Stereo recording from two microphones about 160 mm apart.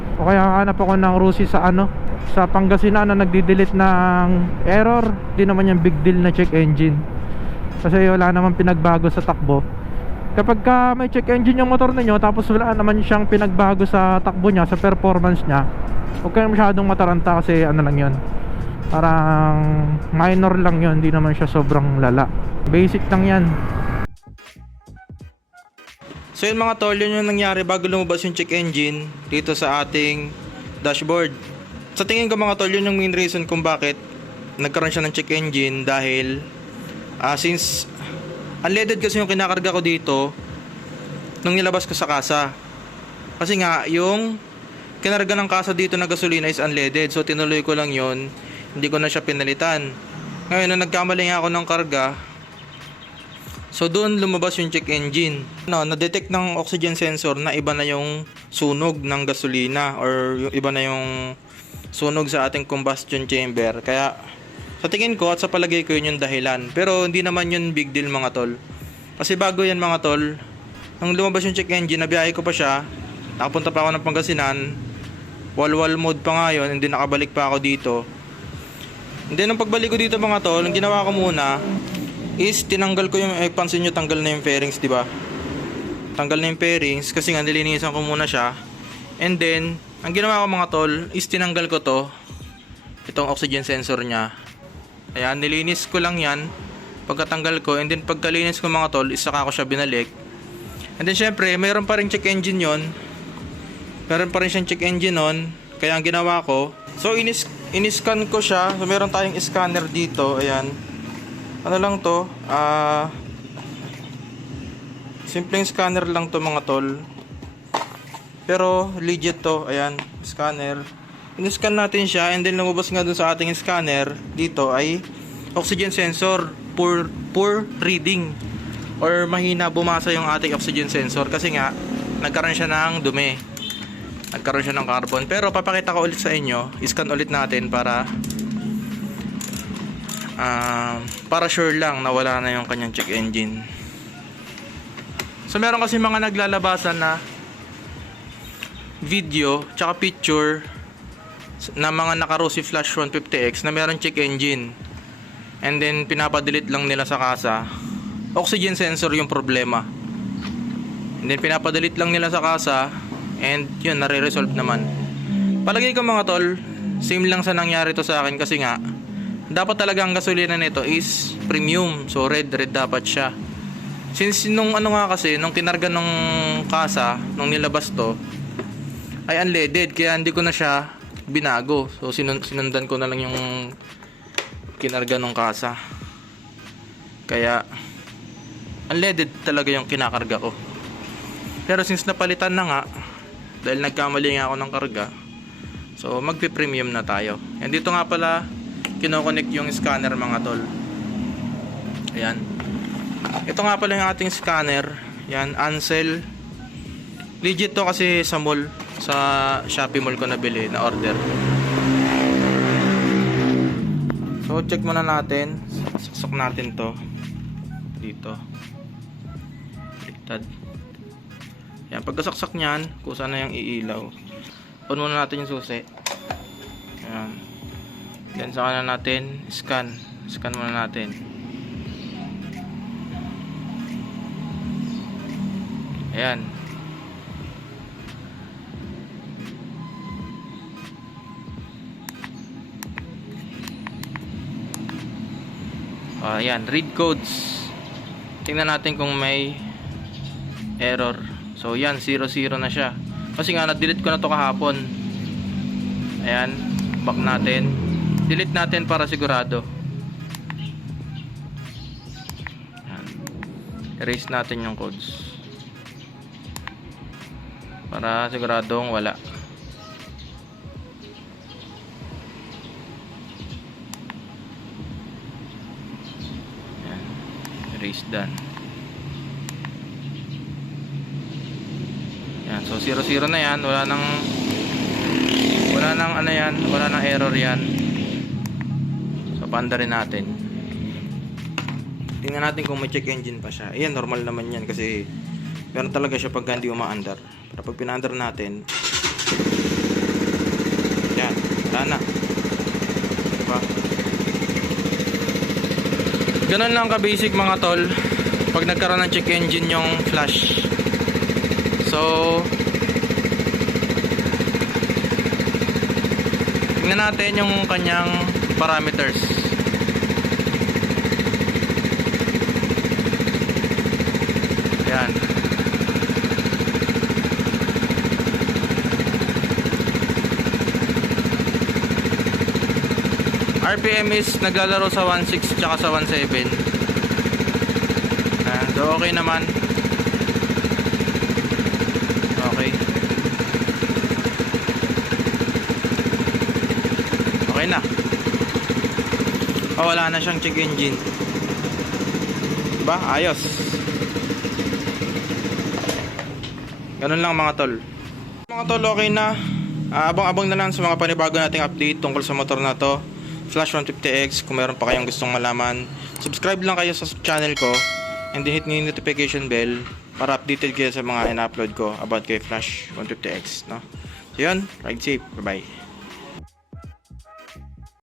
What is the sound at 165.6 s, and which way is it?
A man's voice, 10° right (ahead or behind).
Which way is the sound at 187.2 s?
20° right (ahead or behind).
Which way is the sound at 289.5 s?
15° right (ahead or behind).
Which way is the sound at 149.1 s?
5° right (ahead or behind).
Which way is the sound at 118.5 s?
5° right (ahead or behind).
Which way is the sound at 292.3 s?
Centre (ahead or behind).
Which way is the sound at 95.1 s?
10° right (ahead or behind).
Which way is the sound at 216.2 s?
10° right (ahead or behind).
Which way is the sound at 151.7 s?
Centre (ahead or behind).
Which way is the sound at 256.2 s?
5° right (ahead or behind).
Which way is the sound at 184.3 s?
40° right (ahead or behind).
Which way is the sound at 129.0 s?
30° right (ahead or behind).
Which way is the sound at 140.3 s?
Centre (ahead or behind).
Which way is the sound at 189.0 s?
20° right (ahead or behind).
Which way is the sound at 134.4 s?
Centre (ahead or behind).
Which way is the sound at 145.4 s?
5° right (ahead or behind).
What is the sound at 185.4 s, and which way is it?
A man's voice, 15° right (ahead or behind).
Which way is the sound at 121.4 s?
10° right (ahead or behind).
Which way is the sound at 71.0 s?
5° right (ahead or behind).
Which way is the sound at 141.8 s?
5° right (ahead or behind).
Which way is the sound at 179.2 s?
20° right (ahead or behind).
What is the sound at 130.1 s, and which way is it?
Speech, centre (ahead or behind).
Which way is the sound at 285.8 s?
10° right (ahead or behind).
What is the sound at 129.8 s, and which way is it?
Speech, 10° right (ahead or behind).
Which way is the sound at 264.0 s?
5° right (ahead or behind).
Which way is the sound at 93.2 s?
Centre (ahead or behind).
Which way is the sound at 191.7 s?
10° right (ahead or behind).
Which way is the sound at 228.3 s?
5° right (ahead or behind).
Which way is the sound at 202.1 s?
5° right (ahead or behind).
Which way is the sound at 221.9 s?
Centre (ahead or behind).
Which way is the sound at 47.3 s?
5° right (ahead or behind).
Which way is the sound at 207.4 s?
Centre (ahead or behind).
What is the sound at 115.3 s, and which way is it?
Speech, 5° right (ahead or behind).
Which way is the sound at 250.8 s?
5° right (ahead or behind).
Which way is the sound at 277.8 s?
5° right (ahead or behind).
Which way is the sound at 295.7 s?
10° left (ahead or behind).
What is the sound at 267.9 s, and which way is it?
Speech, 5° right (ahead or behind).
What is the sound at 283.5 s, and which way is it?
Speech, 5° right (ahead or behind).